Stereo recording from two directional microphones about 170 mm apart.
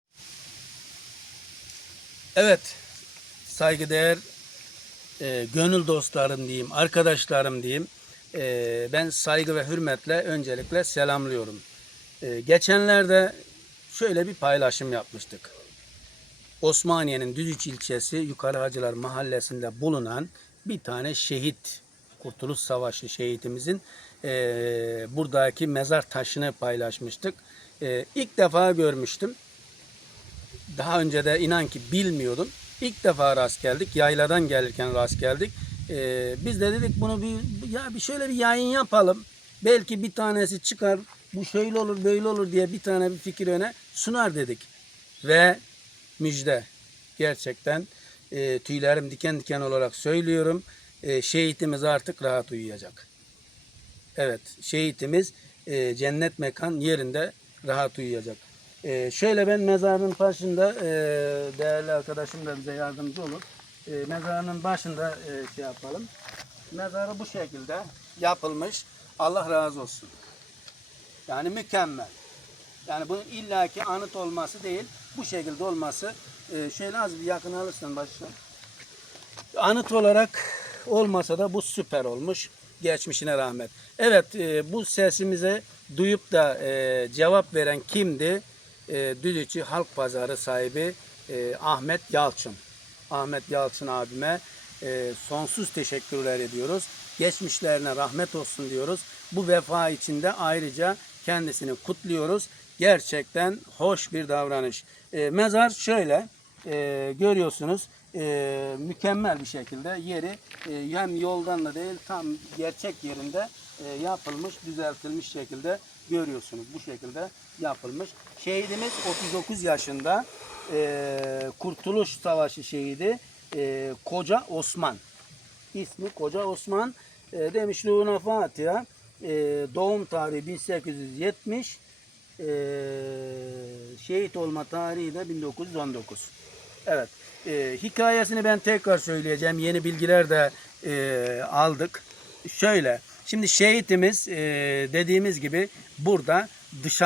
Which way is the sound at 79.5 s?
5° left (ahead or behind).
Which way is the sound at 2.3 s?
Centre (ahead or behind).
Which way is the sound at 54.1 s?
Centre (ahead or behind).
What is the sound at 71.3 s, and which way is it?
Speech, 15° left (ahead or behind).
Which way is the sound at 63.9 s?
5° left (ahead or behind).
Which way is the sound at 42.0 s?
Centre (ahead or behind).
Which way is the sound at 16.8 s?
Centre (ahead or behind).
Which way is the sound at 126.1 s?
10° left (ahead or behind).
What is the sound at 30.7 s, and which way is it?
Speech, 5° left (ahead or behind).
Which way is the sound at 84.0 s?
5° left (ahead or behind).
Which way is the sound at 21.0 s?
10° left (ahead or behind).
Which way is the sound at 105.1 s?
5° left (ahead or behind).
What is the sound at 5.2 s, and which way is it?
Speech, 5° left (ahead or behind).